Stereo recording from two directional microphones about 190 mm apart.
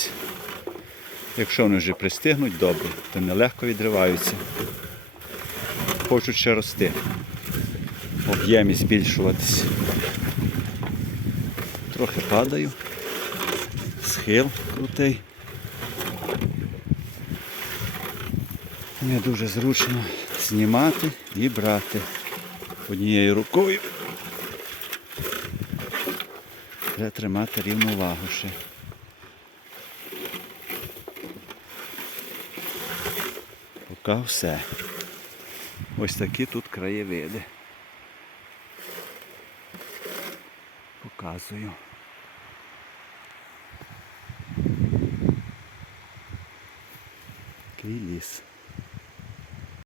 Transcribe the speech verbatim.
Якщо вони вже пристигнуть добре, то нелегко відриваються. Хочуть ще рости, в об'ємі збільшуватись. Трохи падаю, схил крутий. Не дуже зручно знімати і брати однією рукою. Треба тримати рівновагу ще. Поки все. Ось такі тут краєвиди. Показую. Такий ліс.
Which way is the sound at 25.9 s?
20° left (ahead or behind).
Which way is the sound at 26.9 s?
25° left (ahead or behind).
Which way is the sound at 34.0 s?
40° left (ahead or behind).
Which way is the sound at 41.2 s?
10° left (ahead or behind).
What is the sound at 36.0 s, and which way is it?
Speech, 20° left (ahead or behind).